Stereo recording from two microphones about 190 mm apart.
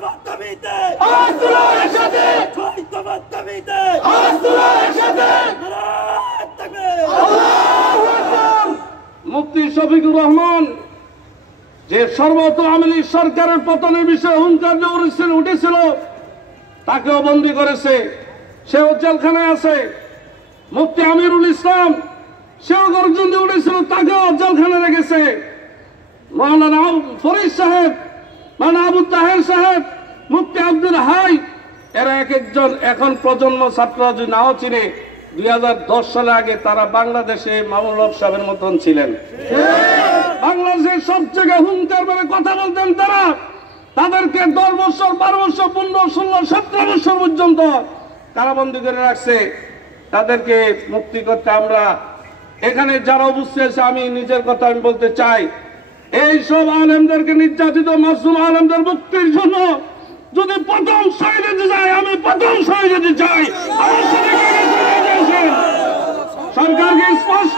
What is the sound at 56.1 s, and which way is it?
A man's voice, 30° left (ahead or behind).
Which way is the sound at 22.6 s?
30° left (ahead or behind).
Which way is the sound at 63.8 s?
40° left (ahead or behind).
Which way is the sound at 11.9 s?
30° left (ahead or behind).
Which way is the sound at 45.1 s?
30° left (ahead or behind).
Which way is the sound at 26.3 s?
30° left (ahead or behind).